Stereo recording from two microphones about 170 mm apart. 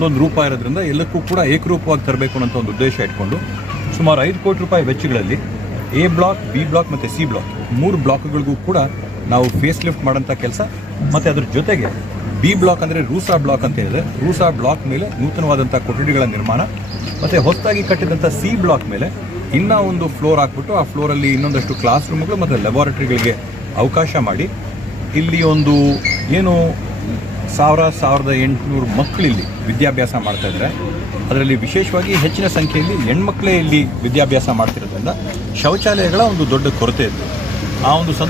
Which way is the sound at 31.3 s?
40° right (ahead or behind).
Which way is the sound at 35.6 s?
15° right (ahead or behind).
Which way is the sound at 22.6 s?
40° right (ahead or behind).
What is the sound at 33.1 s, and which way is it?
Speech, 40° right (ahead or behind).